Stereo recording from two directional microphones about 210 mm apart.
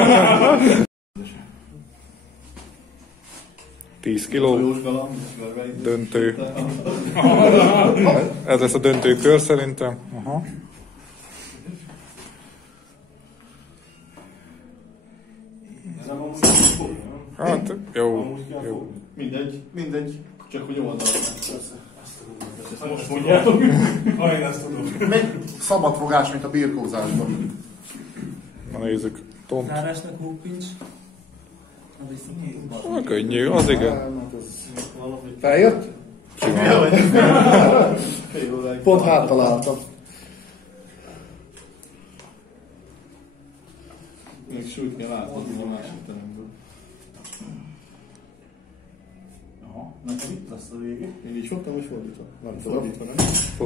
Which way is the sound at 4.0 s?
Centre (ahead or behind).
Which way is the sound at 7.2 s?
50° left (ahead or behind).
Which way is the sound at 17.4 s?
Centre (ahead or behind).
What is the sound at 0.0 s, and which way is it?
Chuckle, 10° left (ahead or behind).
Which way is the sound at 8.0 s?
Centre (ahead or behind).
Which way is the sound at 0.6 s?
60° left (ahead or behind).